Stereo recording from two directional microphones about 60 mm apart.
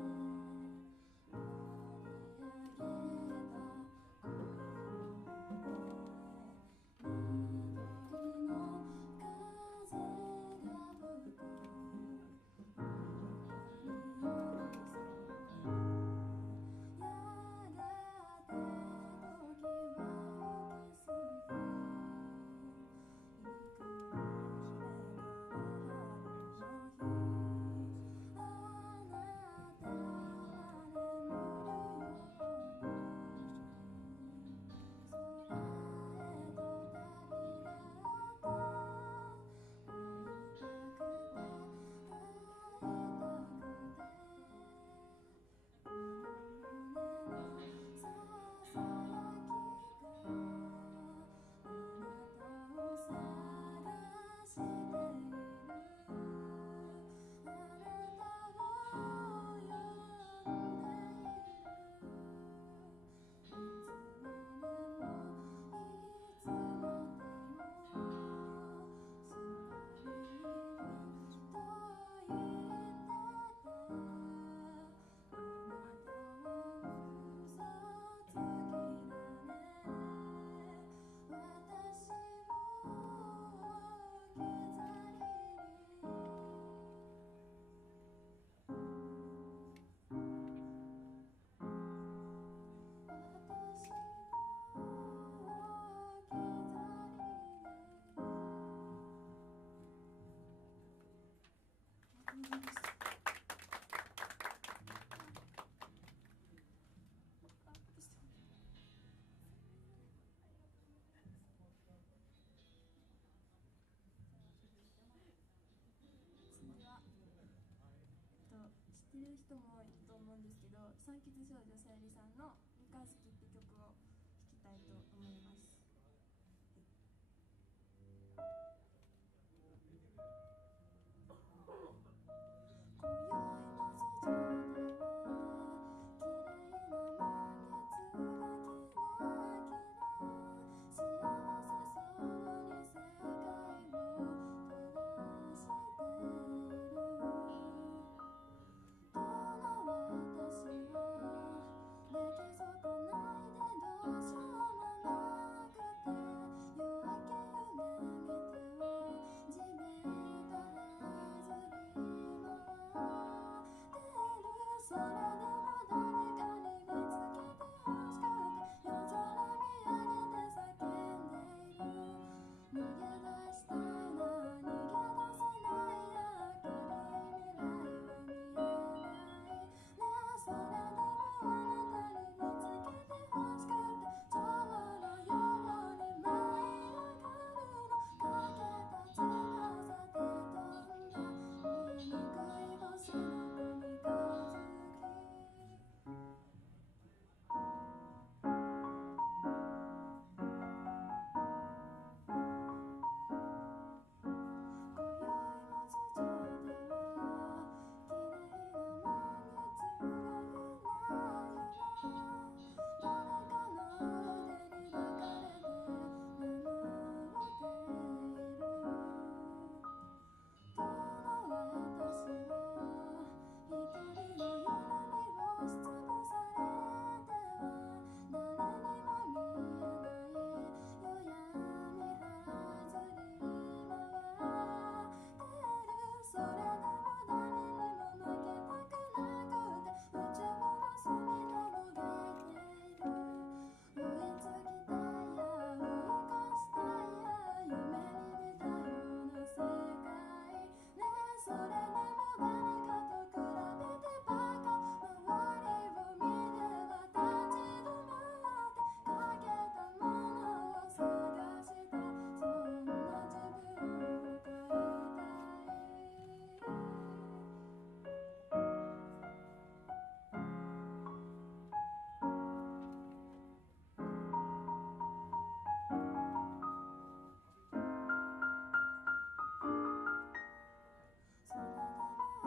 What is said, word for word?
知ってる人もいると思うんですけど、酸欠少女さゆりさんの「三日月」って曲を弾きたいと思います。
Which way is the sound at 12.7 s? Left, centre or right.
Centre.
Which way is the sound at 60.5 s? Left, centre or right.
Centre.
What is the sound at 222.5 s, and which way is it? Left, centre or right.
Music, centre.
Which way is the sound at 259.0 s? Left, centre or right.
Centre.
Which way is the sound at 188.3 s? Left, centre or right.
Right.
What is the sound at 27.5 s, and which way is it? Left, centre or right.
Music, centre.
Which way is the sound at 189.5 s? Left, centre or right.
Centre.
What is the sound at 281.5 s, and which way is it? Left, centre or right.
Music, centre.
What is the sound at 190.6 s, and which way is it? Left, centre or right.
Music, centre.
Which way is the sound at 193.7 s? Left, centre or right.
Centre.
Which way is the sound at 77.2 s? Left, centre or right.
Centre.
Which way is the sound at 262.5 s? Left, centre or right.
Centre.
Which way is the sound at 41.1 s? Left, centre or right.
Centre.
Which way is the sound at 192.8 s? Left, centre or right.
Right.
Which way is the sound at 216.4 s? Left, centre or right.
Centre.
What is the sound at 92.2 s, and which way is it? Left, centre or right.
Music, centre.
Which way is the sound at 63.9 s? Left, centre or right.
Centre.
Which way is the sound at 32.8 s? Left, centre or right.
Centre.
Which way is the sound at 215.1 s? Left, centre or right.
Right.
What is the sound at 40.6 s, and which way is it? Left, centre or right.
Music, centre.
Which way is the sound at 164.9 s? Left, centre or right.
Centre.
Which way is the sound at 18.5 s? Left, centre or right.
Centre.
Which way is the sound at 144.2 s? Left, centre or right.
Centre.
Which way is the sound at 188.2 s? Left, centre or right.
Centre.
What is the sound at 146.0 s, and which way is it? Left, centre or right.
Music, centre.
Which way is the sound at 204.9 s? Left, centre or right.
Right.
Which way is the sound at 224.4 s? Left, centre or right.
Right.